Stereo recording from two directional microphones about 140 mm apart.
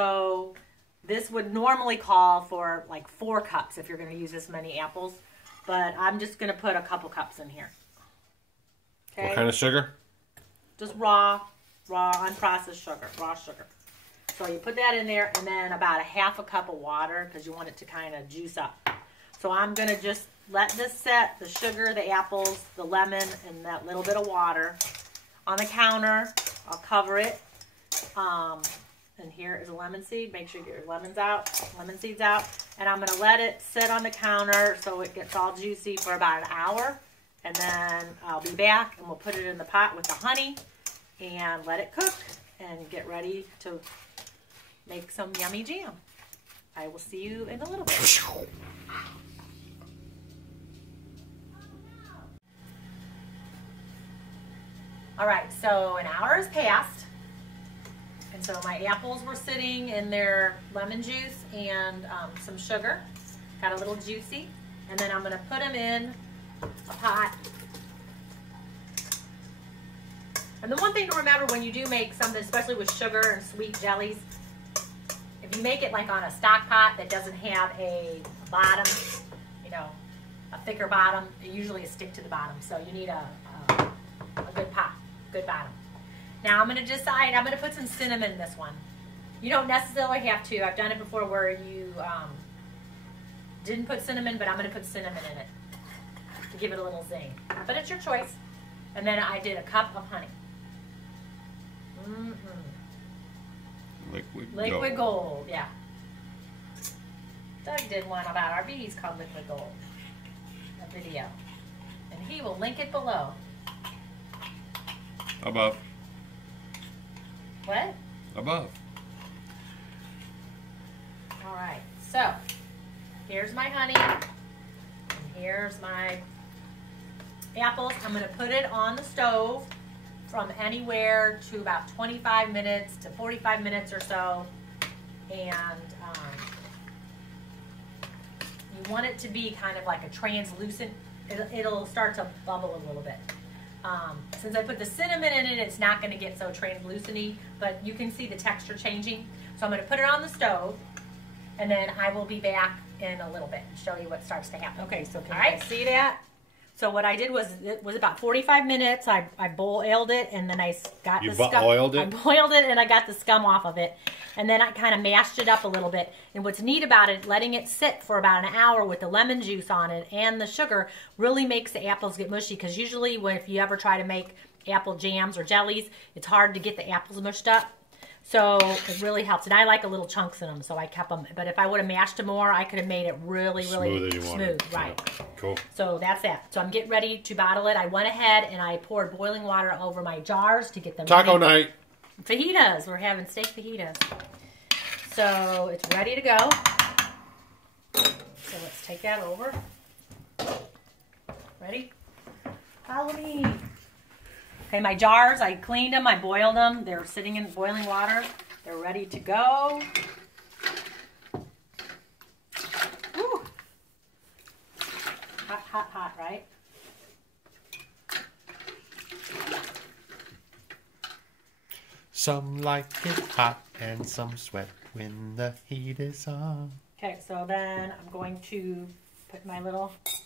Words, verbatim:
So this would normally call for like four cups if you're going to use this many apples, but I'm just going to put a couple cups in here. Okay. What kind of sugar? Just raw, raw, unprocessed sugar, raw sugar. So you put that in there, and then about a half a cup of water because you want it to kind of juice up. So I'm going to just let this set, the sugar, the apples, the lemon, and that little bit of water on the counter. I'll cover it. Um, and here is a lemon seed. Make sure you get your lemons out, lemon seeds out. And I'm going to let it sit on the counter so it gets all juicy for about an hour. And then I'll be back, and we'll put it in the pot with the honey and let it cook and get ready to make some yummy jam. I will see you in a little bit. All right, so an hour has passed, and so my apples were sitting in their lemon juice and um, some sugar. Got a little juicy, and then I'm going to put them in a pot. And the one thing to remember when you do make something, especially with sugar and sweet jellies, if you make it like on a stock pot that doesn't have a bottom, you know, a thicker bottom, it usually stick to the bottom. So you need a, a, a good pot, good bottom. Now I'm going to decide, I'm going to put some cinnamon in this one. You don't necessarily have to. I've done it before where you um, didn't put cinnamon, but I'm going to put cinnamon in it to give it a little zing. But it's your choice. And then I did a cup of honey. Mm-mm. Liquid, liquid gold. gold, yeah. Doug did one about our bees called Liquid Gold, a video. And he will link it below. Above. What? Above. All right, so here's my honey, and here's my apples. I'm going to put it on the stove from anywhere to about twenty-five minutes to forty-five minutes or so. And um, you want it to be kind of like a translucent, it'll, it'll start to bubble a little bit. Um, since I put the cinnamon in it, it's not going to get so translucent-y, but you can see the texture changing. So I'm going to put it on the stove, and then I will be back in a little bit and show you what starts to happen. Okay, so can All you right. see that? So what I did was, it was about forty-five minutes. I, I boiled it, and then I got you the scum. You boiled it? I boiled it, and I got the scum off of it. And then I kind of mashed it up a little bit. And what's neat about it, letting it sit for about an hour with the lemon juice on it and the sugar really makes the apples get mushy. Because usually when, if you ever try to make apple jams or jellies, it's hard to get the apples mushed up. So it really helps. And I like a little chunks in them, so I kept them. But if I would have mashed them more, I could have made it really, really smooth. smooth. Right. Yeah. Cool. So that's that. So I'm getting ready to bottle it. I went ahead and I poured boiling water over my jars to get them Taco ready. night. Fajitas. We're having steak fajitas. So it's ready to go. So let's take that over. Ready? Follow me. Okay, my jars, I cleaned them, I boiled them. They're sitting in boiling water. They're ready to go. Woo. Hot, hot, hot, right? Some like it hot and some sweat when the heat is on. Okay, so then I'm going to put my little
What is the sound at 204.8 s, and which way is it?
A woman's voice, centre (ahead or behind).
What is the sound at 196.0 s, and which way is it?
A woman's voice, 40° left (ahead or behind).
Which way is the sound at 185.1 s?
5° right (ahead or behind).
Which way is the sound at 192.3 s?
40° left (ahead or behind).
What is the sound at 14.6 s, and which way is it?
Speech, 5° right (ahead or behind).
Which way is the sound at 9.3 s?
15° right (ahead or behind).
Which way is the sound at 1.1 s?
15° right (ahead or behind).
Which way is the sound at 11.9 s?
5° right (ahead or behind).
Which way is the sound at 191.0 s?
10° right (ahead or behind).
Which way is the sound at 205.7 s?
10° left (ahead or behind).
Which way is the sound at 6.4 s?
5° left (ahead or behind).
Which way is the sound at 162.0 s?
35° left (ahead or behind).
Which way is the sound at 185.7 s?
35° left (ahead or behind).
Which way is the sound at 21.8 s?
20° right (ahead or behind).